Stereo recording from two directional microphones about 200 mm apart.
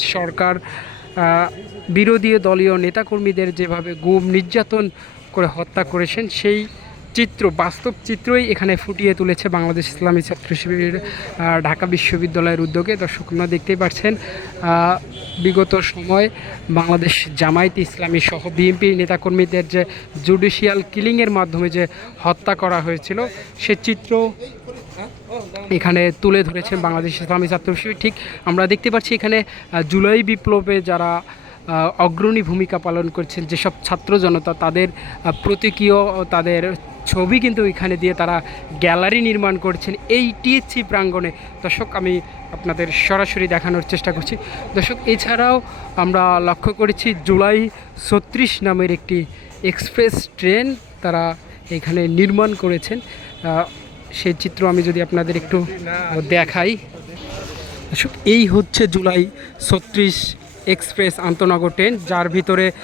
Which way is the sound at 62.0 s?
5° right (ahead or behind).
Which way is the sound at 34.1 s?
20° left (ahead or behind).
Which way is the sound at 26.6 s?
35° left (ahead or behind).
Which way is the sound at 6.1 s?
5° left (ahead or behind).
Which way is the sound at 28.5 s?
Centre (ahead or behind).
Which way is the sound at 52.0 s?
25° left (ahead or behind).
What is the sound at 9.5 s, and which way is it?
A man's voice, 30° left (ahead or behind).